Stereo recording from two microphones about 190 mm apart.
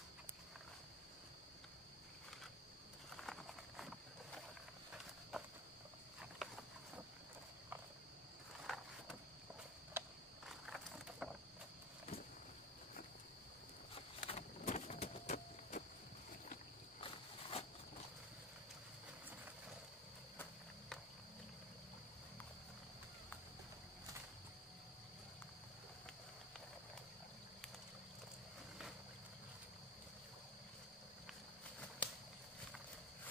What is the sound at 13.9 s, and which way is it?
Vehicle, 35° left (ahead or behind).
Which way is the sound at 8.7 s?
Centre (ahead or behind).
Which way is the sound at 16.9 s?
30° left (ahead or behind).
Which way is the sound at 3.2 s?
Centre (ahead or behind).